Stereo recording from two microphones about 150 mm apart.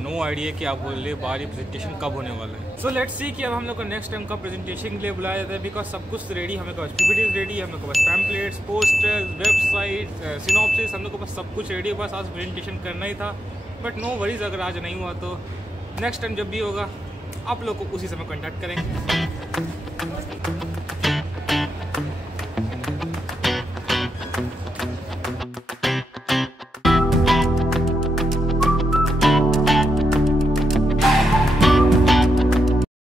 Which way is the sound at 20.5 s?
Centre (ahead or behind).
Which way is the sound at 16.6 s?
5° right (ahead or behind).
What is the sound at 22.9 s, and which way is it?
Music, centre (ahead or behind).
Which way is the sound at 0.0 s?
5° right (ahead or behind).